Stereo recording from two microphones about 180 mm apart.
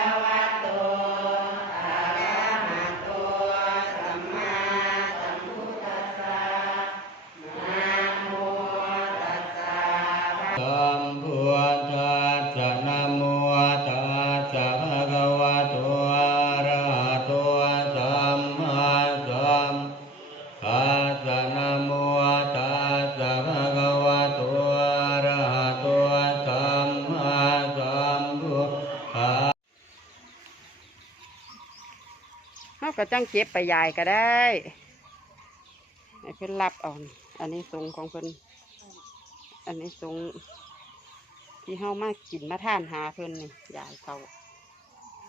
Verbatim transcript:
ก็จังเก็บไปยายก็ได้ให้เพิ่นรับเอาอันนี้ทรงของเพิ่นอันนี้ทรงที่เฮามากินมาทานหาเพิ่นนี่ยายเขา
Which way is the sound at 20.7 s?
35° left (ahead or behind).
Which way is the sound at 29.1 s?
30° left (ahead or behind).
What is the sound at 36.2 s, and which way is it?
Speech, centre (ahead or behind).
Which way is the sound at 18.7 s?
35° left (ahead or behind).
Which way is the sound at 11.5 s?
40° left (ahead or behind).